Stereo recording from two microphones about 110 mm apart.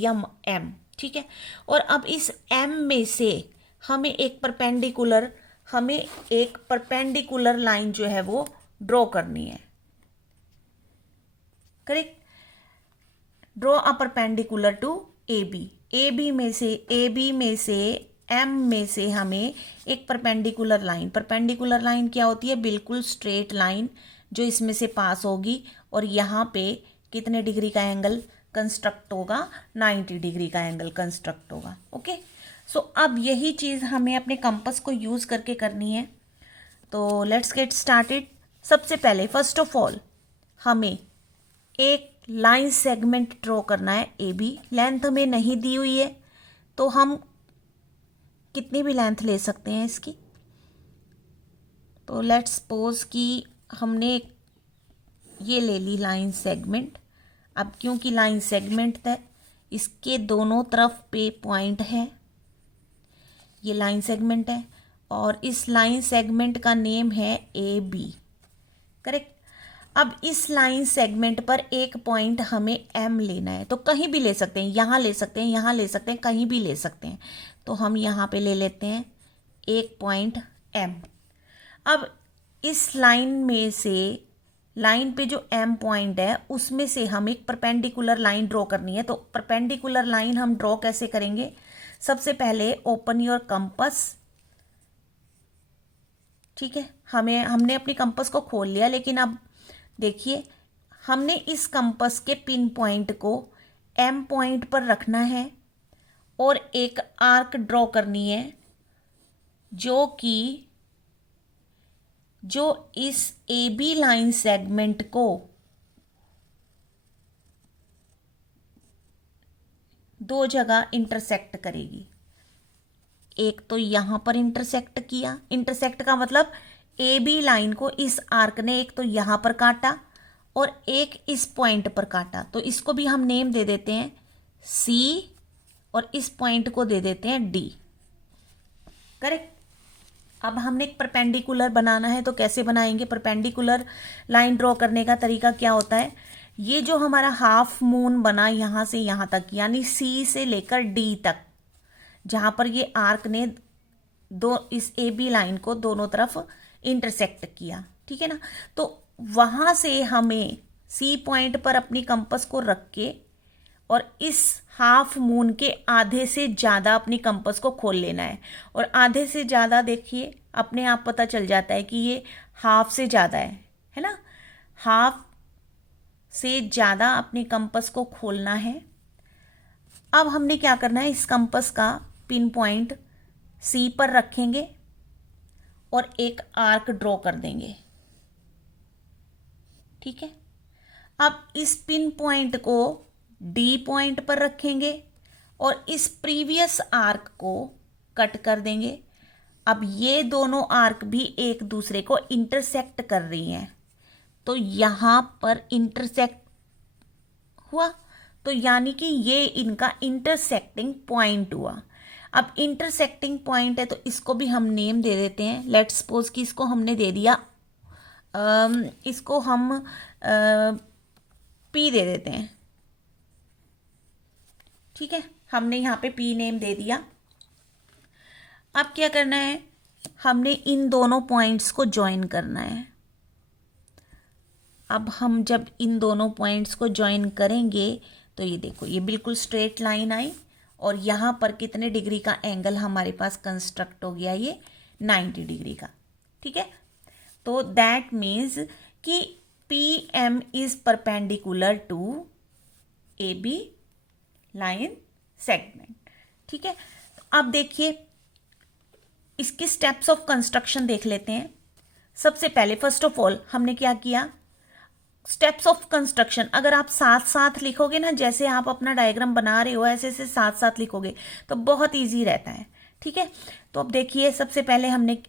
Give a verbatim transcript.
या एम, ठीक है। और अब इस एम में से हमें एक परपेंडिकुलर हमें एक परपेंडिकुलर लाइन जो है वो ड्रॉ करनी है, correct. Draw a perpendicular to A B. A B में से ए बी में से एम में से हमें एक परपेंडिकुलर लाइन, परपेंडिकुलर लाइन क्या होती है, बिल्कुल स्ट्रेट लाइन जो इसमें से पास होगी और यहाँ पे कितने डिग्री का एंगल कंस्ट्रक्ट होगा, नाइन्टी डिग्री का एंगल कंस्ट्रक्ट होगा, ओके। सो अब यही चीज़ हमें अपने कंपास को यूज़ करके करनी है। तो लेट्स गेट स्टार्टेड। सबसे पहले फर्स्ट ऑफ ऑल हमें एक लाइन सेगमेंट ड्रॉ करना है ए बी। लेंथ हमें नहीं दी हुई है तो हम कितनी भी लेंथ ले सकते हैं इसकी। तो लेट्स सपोज कि हमने ये ले ली लाइन सेगमेंट। अब क्योंकि लाइन सेगमेंट है इसके दोनों तरफ पे पॉइंट है, ये लाइन सेगमेंट है और इस लाइन सेगमेंट का नेम है ए बी, करेक्ट। अब इस लाइन सेगमेंट पर एक पॉइंट हमें एम लेना है, तो कहीं भी ले सकते हैं, यहाँ ले सकते हैं, यहाँ ले सकते हैं, कहीं भी ले सकते हैं। तो हम यहाँ पे ले लेते हैं एक पॉइंट एम। अब इस लाइन में से लाइन पे जो एम पॉइंट है उसमें से हम एक परपेंडिकुलर लाइन ड्रॉ करनी है। तो परपेंडिकुलर लाइन हम ड्रॉ कैसे करेंगे, सबसे पहले ओपन योर कंपास, ठीक है। हमें हमने अपनी कंपास को खोल लिया, लेकिन अब देखिए हमने इस कंपास के पिन पॉइंट को एम पॉइंट पर रखना है और एक आर्क ड्रॉ करनी है जो कि जो इस ए बी लाइन सेगमेंट को दो जगह इंटरसेक्ट करेगी। एक तो यहां पर इंटरसेक्ट किया, इंटरसेक्ट का मतलब ए बी लाइन को इस आर्क ने एक तो यहां पर काटा और एक इस पॉइंट पर काटा। तो इसको भी हम नेम दे देते हैं सी और इस पॉइंट को दे देते हैं डी, करेक्ट। अब हमने एक परपेंडिकुलर बनाना है, तो कैसे बनाएंगे, परपेंडिकुलर लाइन ड्रॉ करने का तरीका क्या होता है, ये जो हमारा हाफ मून बना यहाँ से यहाँ तक, यानी सी से लेकर डी तक, जहाँ पर ये आर्क ने दो इस ए बी लाइन को दोनों तरफ इंटरसेक्ट किया, ठीक है ना। तो वहाँ से हमें सी पॉइंट पर अपनी कंपास को रख के और इस हाफ मून के आधे से ज़्यादा अपनी कंपास को खोल लेना है। और आधे से ज़्यादा देखिए अपने आप पता चल जाता है कि ये हाफ से ज़्यादा है, है ना। हाफ से ज़्यादा अपनी कंपास को खोलना है। अब हमने क्या करना है, इस कंपास का पिन पॉइंट सी पर रखेंगे और एक आर्क ड्रॉ कर देंगे, ठीक है। अब इस पिन पॉइंट को डी पॉइंट पर रखेंगे और इस प्रीवियस आर्क को कट कर देंगे। अब ये दोनों आर्क भी एक दूसरे को इंटरसेक्ट कर रही हैं, तो यहाँ पर इंटरसेक्ट हुआ, तो यानी कि ये इनका इंटरसेक्टिंग पॉइंट हुआ। अब इंटरसेक्टिंग पॉइंट है तो इसको भी हम नेम दे देते हैं। लेट्स सपोज कि इसको हमने दे दिया आ, इसको हम आ, पी दे देते हैं, ठीक है। हमने यहाँ पे पी नेम दे दिया। अब क्या करना है, हमने इन दोनों पॉइंट्स को ज्वाइन करना है। अब हम जब इन दोनों पॉइंट्स को ज्वाइन करेंगे तो ये देखो ये बिल्कुल स्ट्रेट लाइन आई और यहाँ पर कितने डिग्री का एंगल हमारे पास कंस्ट्रक्ट हो गया, ये नाइन्टी डिग्री का, ठीक है। तो दैट मीन्स कि P M is perpendicular to A B line segment, ठीक है। अब देखिए इसके स्टेप्स ऑफ कंस्ट्रक्शन देख लेते हैं। सबसे पहले फर्स्ट ऑफ ऑल हमने क्या किया, स्टेप्स ऑफ कंस्ट्रक्शन अगर आप साथ साथ लिखोगे ना, जैसे आप अपना डायग्राम बना रहे हो ऐसे ऐसे साथ साथ लिखोगे तो बहुत इजी रहता है, ठीक है। तो अब देखिए सबसे पहले हमने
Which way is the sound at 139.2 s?
25° left (ahead or behind).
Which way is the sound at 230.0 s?
25° left (ahead or behind).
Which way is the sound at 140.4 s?
20° left (ahead or behind).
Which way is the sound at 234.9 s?
35° left (ahead or behind).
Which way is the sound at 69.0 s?
25° left (ahead or behind).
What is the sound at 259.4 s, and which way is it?
A woman's voice, 15° left (ahead or behind).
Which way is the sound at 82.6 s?
20° left (ahead or behind).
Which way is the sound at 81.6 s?
10° left (ahead or behind).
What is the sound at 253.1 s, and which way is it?
A woman's voice, 15° left (ahead or behind).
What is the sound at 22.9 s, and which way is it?
A woman's voice, 40° left (ahead or behind).